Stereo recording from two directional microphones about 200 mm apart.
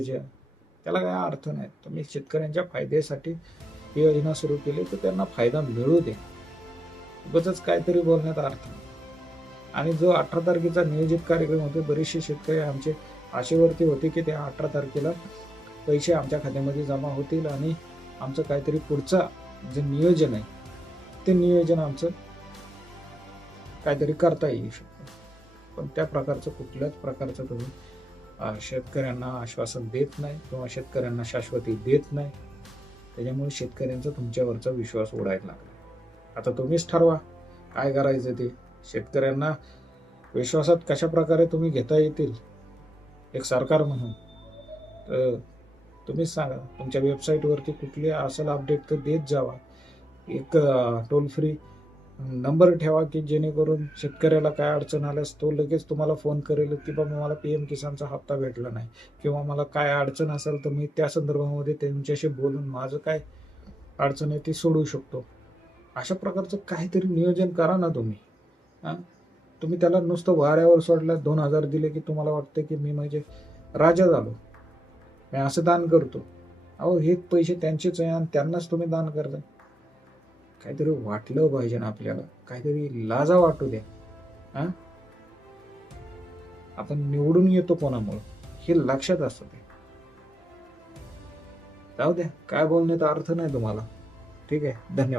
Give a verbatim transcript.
त्याला काय अर्थ नाही. तुम्ही शेतकऱ्यांच्या फायद्यासाठी ही योजना सुरू केली तर त्यांना फायदा मिळू दे, उगाच काहीतरी बोलण्यात अर्थ नाही. आणि जो अठरा तारखेचा नियोजित कार्यक्रम होते, बरेचसे शेतकरी आमचे आशेवरती होते की त्या अठरा तारखेला पैसे आमच्या खात्यामध्ये जमा होतील आणि आमचं काहीतरी पुढचा जे नियोजन आहे ते नियोजन आमचं काहीतरी करता येऊ शकतं. पण त्या प्रकारचं कुठल्याच प्रकारचं तुम्ही शेतकऱ्यांना आश्वासन देत नाही किंवा शेतकऱ्यांना शाश्वती देत नाही. त्याच्यामुळे शेतकऱ्यांचा तुमच्यावरचा विश्वास उडायला लागला. आता तुम्हीच ठरवा काय करायचं ते. शेतकऱ्यांना विश्वासात कशा प्रकारे तुम्ही घेता येतील एक सरकार म्हणून तर तुम्हीच सांगा. तुमच्या वेबसाईटवरती कुठले असेल अपडेट तर देत जावा. एक टोल फ्री नंबर ठेवा की जेणेकरून शेतकऱ्याला काय अडचण आल्यास तो लगेच तुम्हाला फोन करेल की बाबा मला पी एम किसानचा हप्ता भेटला नाही किंवा मला काय अडचण असेल तर मी त्या संदर्भामध्ये त्यांच्याशी बोलून माझं काय अडचण आहे ती सोडवू शकतो. अशा प्रकारचं काहीतरी नियोजन करा ना तुम्ही. हां तुम्ही त्याला नुसतं वाऱ्यावर सोडलं, दोन हजार दिले की तुम्हाला वाटतं की मी म्हणजे राजा झालो, मी असं दान करतो. अहो हे पैसे त्यांचेच आहे आणि त्यांनाच तुम्ही दान करता. काहीतरी वाटलं पाहिजे ना आपल्याला, काहीतरी लाजा वाटू द्या. हां आपण निवडून येतो कोणामुळे हे लक्षात असतं. ते जाऊ द्या, काय बोलण्याचा अर्थ नाही तुम्हाला. ठीक आहे, धन्यवाद.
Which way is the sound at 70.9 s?
20° right (ahead or behind).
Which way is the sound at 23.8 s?
Centre (ahead or behind).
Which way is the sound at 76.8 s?
Centre (ahead or behind).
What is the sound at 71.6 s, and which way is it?
Speech, 10° left (ahead or behind).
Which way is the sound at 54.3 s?
20° right (ahead or behind).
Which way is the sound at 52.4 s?
5° left (ahead or behind).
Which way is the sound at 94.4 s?
10° left (ahead or behind).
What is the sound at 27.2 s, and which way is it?
Speech, centre (ahead or behind).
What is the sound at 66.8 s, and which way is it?
Speech, 5° left (ahead or behind).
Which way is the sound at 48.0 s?
Centre (ahead or behind).